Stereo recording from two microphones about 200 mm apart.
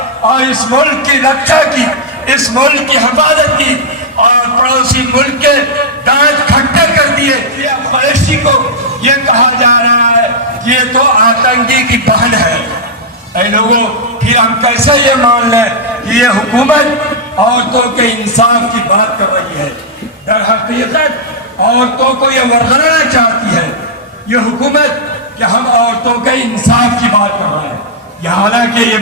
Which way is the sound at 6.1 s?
50° right (ahead or behind).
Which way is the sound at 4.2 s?
45° right (ahead or behind).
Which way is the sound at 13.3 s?
45° right (ahead or behind).